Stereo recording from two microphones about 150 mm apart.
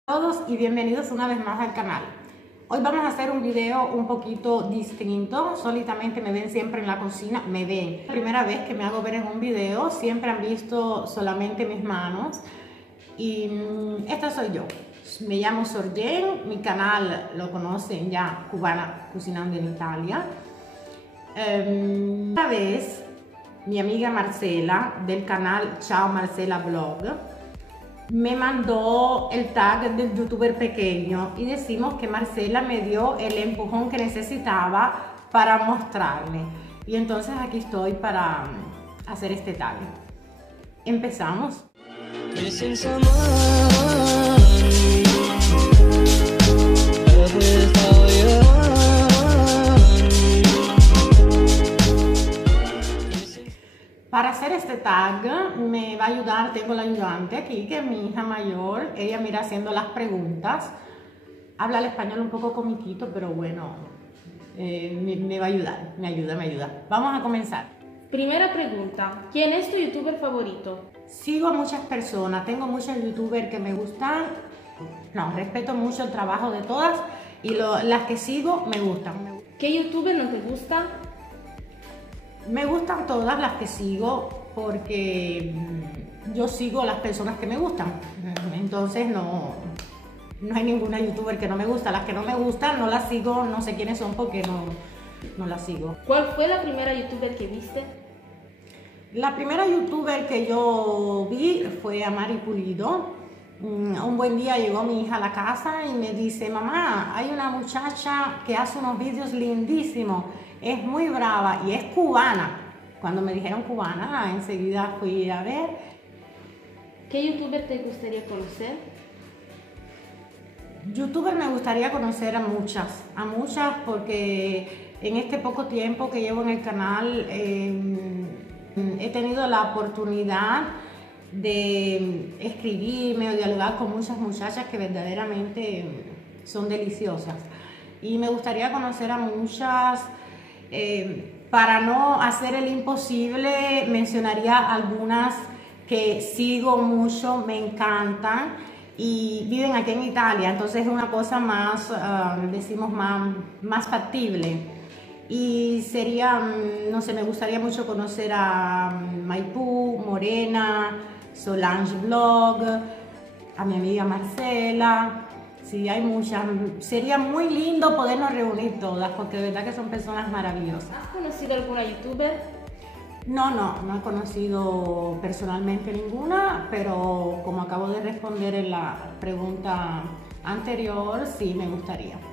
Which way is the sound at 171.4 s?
40° left (ahead or behind).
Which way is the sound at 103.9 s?
10° right (ahead or behind).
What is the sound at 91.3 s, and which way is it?
A woman's voice, 10° right (ahead or behind).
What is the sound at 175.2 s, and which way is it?
A woman's voice, 10° right (ahead or behind).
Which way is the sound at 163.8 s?
10° right (ahead or behind).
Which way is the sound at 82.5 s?
10° right (ahead or behind).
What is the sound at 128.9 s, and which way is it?
A woman's voice, 10° right (ahead or behind).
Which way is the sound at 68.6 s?
45° left (ahead or behind).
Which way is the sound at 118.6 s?
55° left (ahead or behind).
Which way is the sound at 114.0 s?
10° right (ahead or behind).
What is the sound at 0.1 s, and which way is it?
A woman's voice, 10° right (ahead or behind).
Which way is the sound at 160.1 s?
10° right (ahead or behind).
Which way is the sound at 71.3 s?
10° right (ahead or behind).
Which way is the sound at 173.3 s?
10° right (ahead or behind).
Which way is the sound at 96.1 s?
45° left (ahead or behind).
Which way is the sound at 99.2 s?
10° right (ahead or behind).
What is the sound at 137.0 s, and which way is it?
A woman's voice, 10° right (ahead or behind).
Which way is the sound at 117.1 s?
55° left (ahead or behind).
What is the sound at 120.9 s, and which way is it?
A woman's voice, 10° right (ahead or behind).